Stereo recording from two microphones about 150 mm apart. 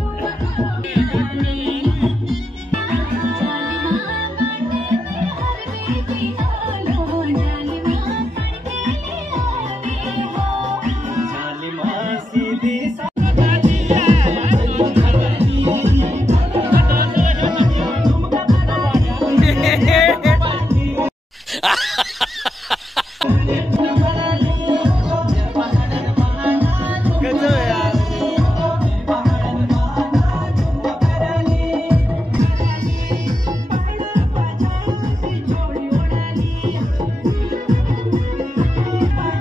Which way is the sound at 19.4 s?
Centre (ahead or behind).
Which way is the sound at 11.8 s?
55° right (ahead or behind).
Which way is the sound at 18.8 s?
25° right (ahead or behind).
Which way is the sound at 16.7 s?
75° right (ahead or behind).